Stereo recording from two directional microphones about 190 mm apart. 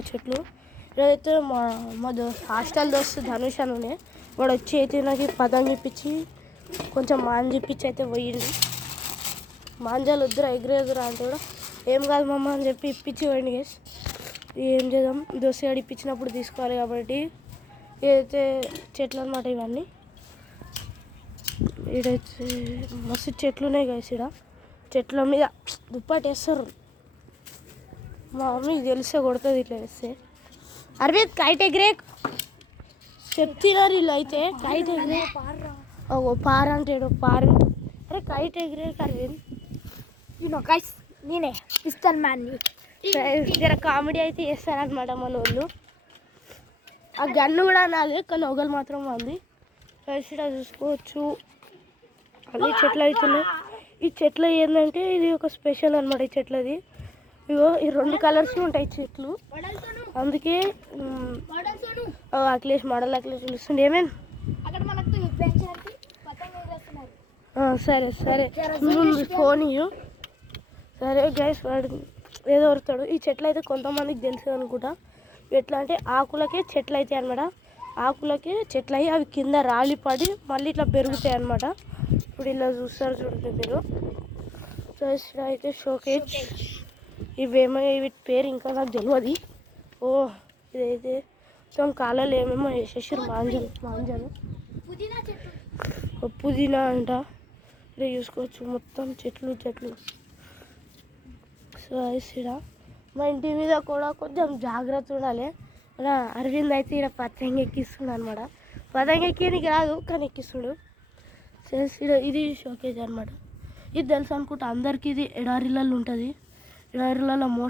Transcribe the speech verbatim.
చెట్లు ఈరోజైతే మా మా దో హాస్టల్ దోస్తు ధనుష్ అని వాడు వచ్చి అయితే నాకు పదం చెప్పించి కొంచెం మాంజ చెప్పించి అయితే పోయింది. మాంజాలు వద్దురా ఎగురేదురా అంటే కూడా ఏం కాదు మమ్మ అని చెప్పి ఇప్పించి పోయింది. గేస్ ఏం చేద్దాం, దోస్తు గారు ఇప్పించినప్పుడు తీసుకోవాలి కాబట్టి ఏదైతే చెట్లు అనమాట ఇవన్నీ. ఈడైతే మస్తు చెట్లు ఉన్నాయి గైస్. ఇక్కడ చెట్ల మీద దుప్పటి వేస్తారు. మా మమ్మీకి తెలిసే కొడుతుంది ఇట్లా వేస్తే. అరవింద్ కైట్ ఎగిరే చెప్తున్నారు వీళ్ళు అయితే. కైట్ ఎగిరే ఓ పార అంటాడు పార. అరే కైట్ ఎగిరే అరవింద్ కైస్ నేనే ఇస్తాను మ్యాన్. జర కామెడీ అయితే చేస్తారనమాట మన వాళ్ళు. ఆ గన్ను కూడా నాదే కానీ ఒకరు మాత్రం ఉంది. కలిసి చూసుకోవచ్చు అన్ని చెట్లు అవుతున్నాయి. ఈ చెట్లు ఏంటంటే ఇది ఒక స్పెషల్ అనమాట. ఈ చెట్లది ఇగో ఈ రెండు కలర్స్ ఉంటాయి చెట్లు, అందుకే అఖిలేష్ మోడల్ అఖిలేష్ పిలుస్తుండే. ఏమేమి సరే సరే ముందు ఫోన్ ఇవ్వు. సరే గైస్ వాడు ఏదో వస్తాడు. ఈ చెట్లు అయితే కొంతమందికి తెలుసు అనుకుంటా. ఎట్లా అంటే ఆకులకే చెట్లు అవుతాయి అనమాట. ఆకులకే చెట్లు అయ్యి అవి కింద రాలి పడి మళ్ళీ ఇట్లా పెరుగుతాయి అనమాట. ఇప్పుడు ఇలా చూస్తారు చూడండి మీరు. అయితే షోకేజ్ ఇవేమో వీటి పేరు ఇంకా నాకు తెలియదు. ఓ ఇదైతే మొత్తం కాలాలు ఏమేమో వేసేసారు. మాంజాలు మాంజాలు పుదీనా అంట. ఇది చూసుకోవచ్చు మొత్తం చెట్లు చెట్లు. సో ఇక్కడ మా ఇంటి మీద కూడా కొంచెం జాగ్రత్త ఉండాలి. మన అరవింద్ అయితే ఇక్కడ పతంగ ఎక్కిస్తుండు అనమాట. పతంగ ఎక్కేనికి రాదు కానీ ఎక్కిస్తుడు. సో ఇది షోకేజ్ అనమాట. ఇది తెలుసు అనుకుంటా అందరికీ. ఇది ఎడారిలలో ఉంటుంది. ఎడారిలలో మోస్ట్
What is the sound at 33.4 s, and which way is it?
Speech, 30° left (ahead or behind).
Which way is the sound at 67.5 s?
15° left (ahead or behind).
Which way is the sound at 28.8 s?
10° left (ahead or behind).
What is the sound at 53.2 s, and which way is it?
Speech, 25° left (ahead or behind).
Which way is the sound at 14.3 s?
10° left (ahead or behind).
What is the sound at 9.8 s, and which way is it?
Speech, 15° left (ahead or behind).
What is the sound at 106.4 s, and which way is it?
Speech, centre (ahead or behind).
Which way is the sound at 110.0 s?
25° left (ahead or behind).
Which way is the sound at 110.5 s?
10° left (ahead or behind).